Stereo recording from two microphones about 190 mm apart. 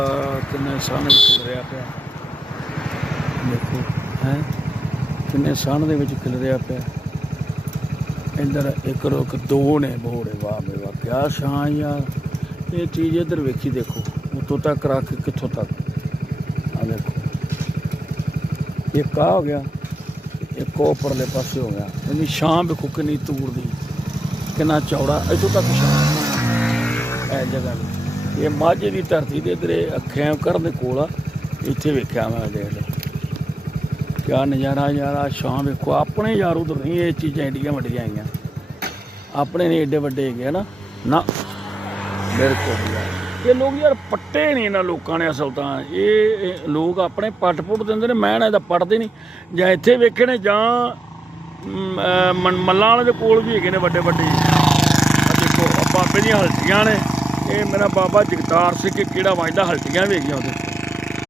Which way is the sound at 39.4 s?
Centre (ahead or behind).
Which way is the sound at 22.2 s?
Centre (ahead or behind).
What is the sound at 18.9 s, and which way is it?
Speech, 15° left (ahead or behind).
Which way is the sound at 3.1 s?
Centre (ahead or behind).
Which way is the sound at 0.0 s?
5° left (ahead or behind).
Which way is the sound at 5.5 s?
5° left (ahead or behind).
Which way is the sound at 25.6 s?
20° right (ahead or behind).